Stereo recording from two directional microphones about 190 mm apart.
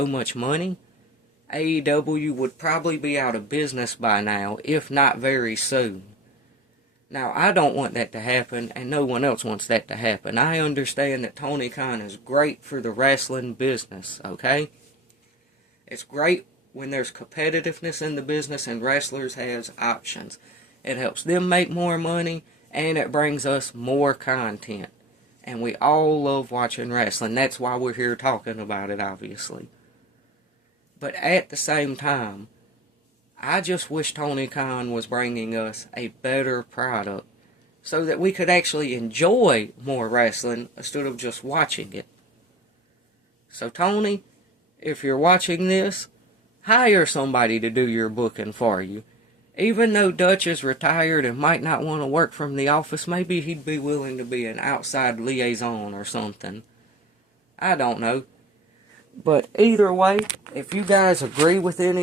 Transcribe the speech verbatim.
so much money, A E W would probably be out of business by now, if not very soon. Now, I don't want that to happen, and no one else wants that to happen. I understand that Tony Khan is great for the wrestling business, okay? It's great when there's competitiveness in the business and wrestlers has options. It helps them make more money, and it brings us more content. And we all love watching wrestling. That's why we're here talking about it, obviously. But at the same time, I just wish Tony Khan was bringing us a better product so that we could actually enjoy more wrestling instead of just watching it. So Tony, if you're watching this, hire somebody to do your booking for you. Even though Dutch is retired and might not want to work from the office, maybe he'd be willing to be an outside liaison or something. I don't know. But either way, if you guys agree with any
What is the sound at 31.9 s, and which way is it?
Speech, 40° left (ahead or behind).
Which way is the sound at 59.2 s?
30° right (ahead or behind).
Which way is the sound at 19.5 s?
40° left (ahead or behind).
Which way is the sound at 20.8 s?
40° left (ahead or behind).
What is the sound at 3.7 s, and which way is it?
Speech, 30° left (ahead or behind).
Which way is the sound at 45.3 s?
45° left (ahead or behind).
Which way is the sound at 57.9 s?
40° left (ahead or behind).